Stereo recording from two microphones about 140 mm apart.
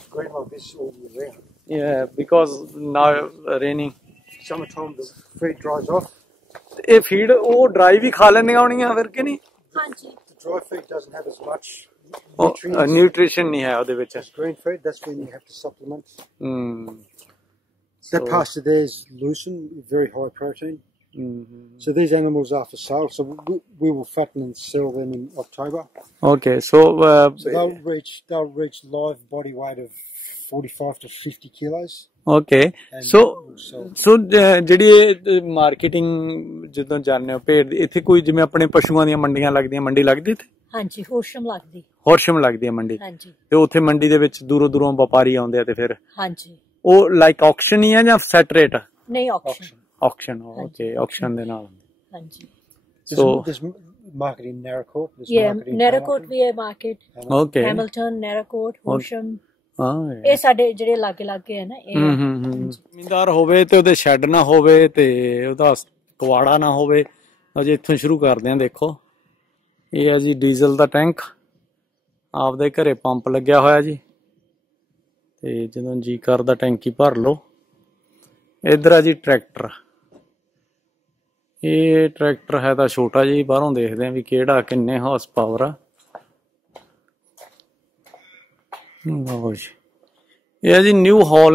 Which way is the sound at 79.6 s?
Centre (ahead or behind).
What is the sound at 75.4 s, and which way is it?
Speech, 10° right (ahead or behind).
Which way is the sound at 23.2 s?
45° right (ahead or behind).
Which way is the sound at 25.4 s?
5° right (ahead or behind).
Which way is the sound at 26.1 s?
25° right (ahead or behind).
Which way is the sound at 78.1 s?
20° left (ahead or behind).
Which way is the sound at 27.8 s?
35° left (ahead or behind).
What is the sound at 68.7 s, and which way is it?
Speech, 45° left (ahead or behind).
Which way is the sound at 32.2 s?
Centre (ahead or behind).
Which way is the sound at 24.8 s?
35° right (ahead or behind).